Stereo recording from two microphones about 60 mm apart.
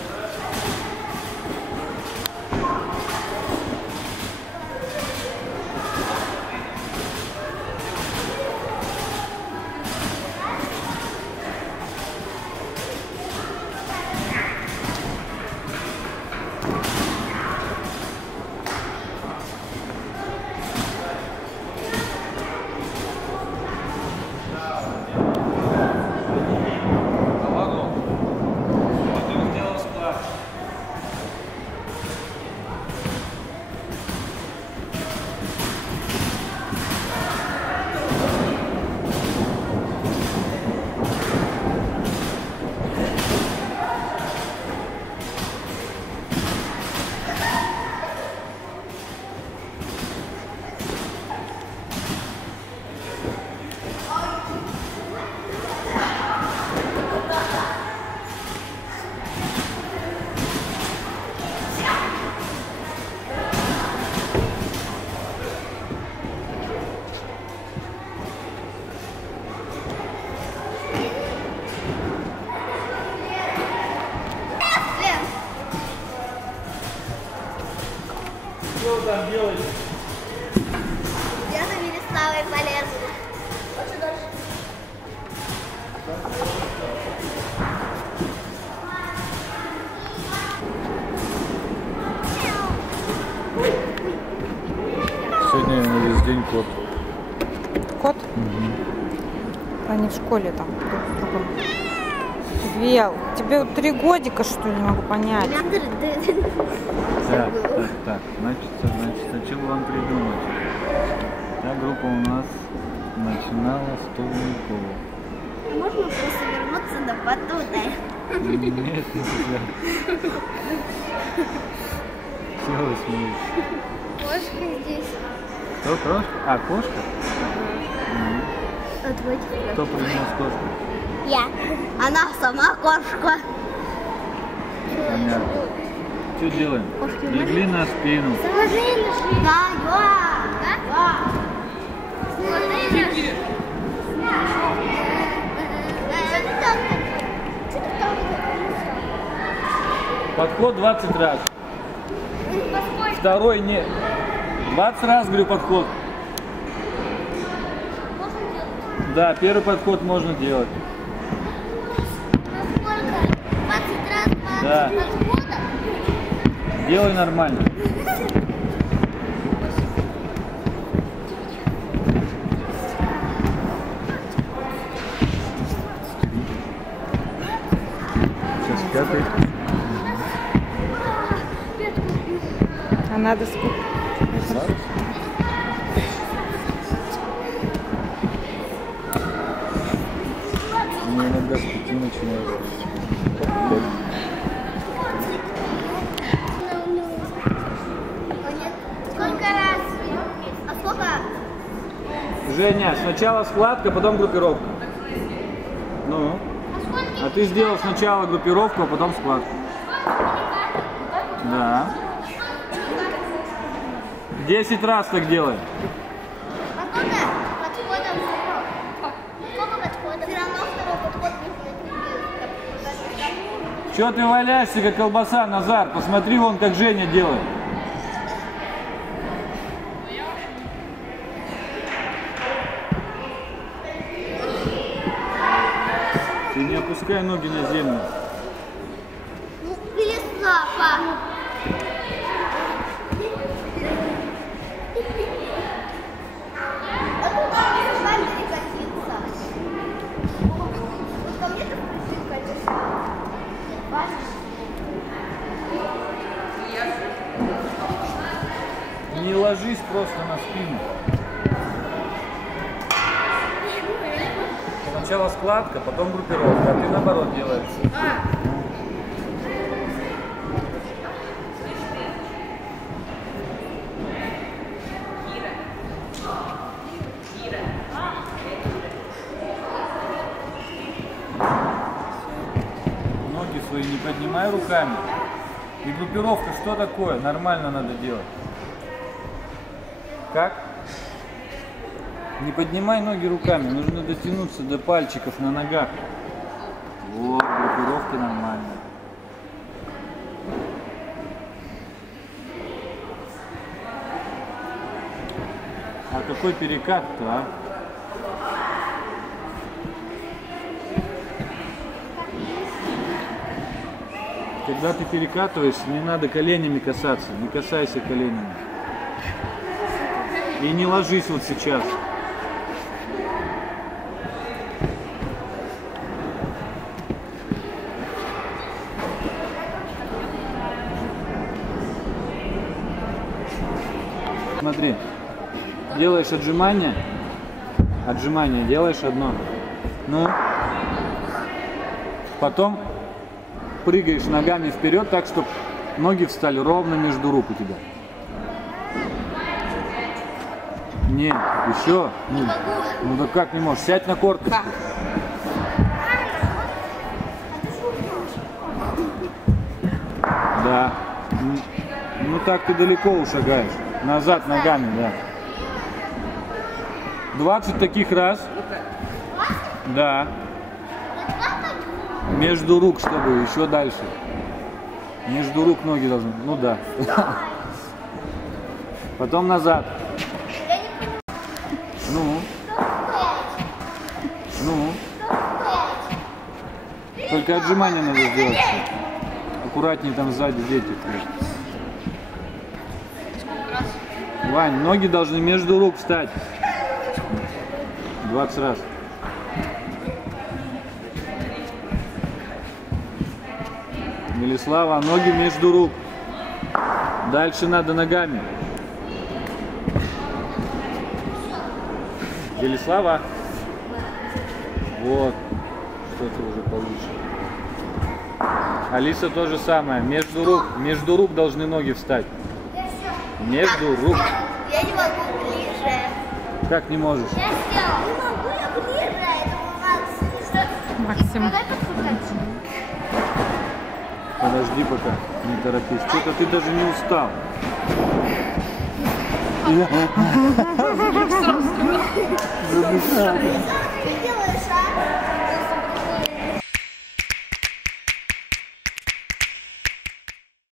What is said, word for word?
Что вы там делаете? Я за Велиславой полезу. А что дальше? Сегодня весь день кот. Кот? Угу. Они в школе там друг с другом. Вел, тебе три годика, что ли, не могу понять. Так, так, так. Значит, значит, что вам придумать? Та группа у нас начинала с турников. Можно просто вернуться на батуты? Нет, нельзя. Чего вы смеетесь? Кошка здесь. Кто, кошка? А, кошка? Угу. Кто принес кошку? Я. Она сама кошка. Понятно. Что делаем? Легли на спину. Да, да, да. Подход двадцать раз. Второй не. двадцать раз, говорю, подход. Да, первый подход можно делать. двадцать раз, двадцать да. Подходов? Делай нормально. Сейчас пятый. А надо сколько? Мне иногда с пяти начинается. Сколько раз? А сколько? Женя, сначала складка, потом группировка. Ну? А ты сделал сначала группировку, а потом складку. Да. Десять раз так делаем. А сколько подходов? Сколько подходов? Все равно второй подход не. Чё ты валяешься, как колбаса, Назар? Посмотри вон, как Женя делает. Ты не опускай ноги на землю. Biliyorsunuz apa. Не ложись просто на спину. Сначала складка, потом группировка, а ты наоборот делаешь. А. Ноги свои не поднимай руками. И группировка что такое? Нормально надо делать. Как? Не поднимай ноги руками, нужно дотянуться до пальчиков на ногах. Вот, группировки нормально. А какой перекат-то, а? Когда ты перекатываешься, не надо коленями касаться, не касайся коленями. И не ложись вот сейчас. Смотри, делаешь отжимания, отжимания делаешь одно, ну, потом прыгаешь ногами вперед так, чтобы ноги встали ровно между рук у тебя. Нет, еще. Ну, ну да как не можешь? Сядь на корточку. Да. Ну так ты далеко ушагаешь. Назад ногами, да. двадцать таких раз. Да. Между рук, чтобы еще дальше. Между рук ноги должны. Ну да. Потом назад. Ну. Ну. Только отжимания надо сделать. Аккуратнее там сзади дети. Вань, ноги должны между рук встать. двадцать раз. Милислава, ноги между рук. Дальше надо ногами. Елислава. Вот. Что-то уже получше. Алиса то же самое. Между рук, между рук должны ноги встать. Между рук. Я не могу ближе. Как не можешь? Я сделал. Не могу, я ближе. Это Максим. Подожди пока. Не торопись. Что-то ты даже не устал.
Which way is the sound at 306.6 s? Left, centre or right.
Left.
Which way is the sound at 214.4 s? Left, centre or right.
Left.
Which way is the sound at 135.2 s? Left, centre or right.
Left.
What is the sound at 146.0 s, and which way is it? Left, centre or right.
Chatter, centre.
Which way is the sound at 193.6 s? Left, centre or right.
Centre.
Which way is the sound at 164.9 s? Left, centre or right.
Centre.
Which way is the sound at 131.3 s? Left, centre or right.
Left.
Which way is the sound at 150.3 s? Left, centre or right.
Left.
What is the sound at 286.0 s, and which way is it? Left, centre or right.
Speech, left.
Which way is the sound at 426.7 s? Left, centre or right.
Left.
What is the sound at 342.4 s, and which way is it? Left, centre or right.
A man's voice, left.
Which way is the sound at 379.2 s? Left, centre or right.
Left.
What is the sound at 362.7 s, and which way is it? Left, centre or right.
A man's voice, left.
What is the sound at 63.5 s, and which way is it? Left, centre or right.
Music, centre.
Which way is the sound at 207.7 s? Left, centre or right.
Left.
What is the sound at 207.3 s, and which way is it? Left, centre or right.
Speech, left.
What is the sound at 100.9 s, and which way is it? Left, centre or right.
Cat, centre.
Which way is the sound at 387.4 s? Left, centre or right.
Left.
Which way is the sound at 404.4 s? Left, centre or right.
Left.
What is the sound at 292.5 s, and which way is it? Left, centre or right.
Speech, left.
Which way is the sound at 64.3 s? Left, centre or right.
Centre.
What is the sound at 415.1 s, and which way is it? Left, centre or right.
Speech, centre.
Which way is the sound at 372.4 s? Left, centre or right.
Left.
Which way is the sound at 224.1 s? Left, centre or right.
Left.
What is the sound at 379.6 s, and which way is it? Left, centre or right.
Speech, left.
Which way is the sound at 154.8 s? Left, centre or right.
Left.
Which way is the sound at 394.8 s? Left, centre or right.
Left.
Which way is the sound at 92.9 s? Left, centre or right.
Right.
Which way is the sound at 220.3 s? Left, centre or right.
Centre.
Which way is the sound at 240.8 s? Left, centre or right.
Centre.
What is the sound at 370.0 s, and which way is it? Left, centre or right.
Speech, left.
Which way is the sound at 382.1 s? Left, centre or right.
Left.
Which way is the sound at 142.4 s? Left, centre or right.
Centre.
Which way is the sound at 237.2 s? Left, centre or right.
Left.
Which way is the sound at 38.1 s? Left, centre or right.
Centre.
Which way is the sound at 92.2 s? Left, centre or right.
Right.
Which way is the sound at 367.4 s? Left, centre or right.
Left.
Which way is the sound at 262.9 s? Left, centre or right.
Right.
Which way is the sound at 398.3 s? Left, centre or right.
Left.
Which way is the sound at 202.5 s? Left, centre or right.
Left.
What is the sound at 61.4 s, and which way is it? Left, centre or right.
Bow-wow, centre.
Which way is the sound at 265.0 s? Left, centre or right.
Left.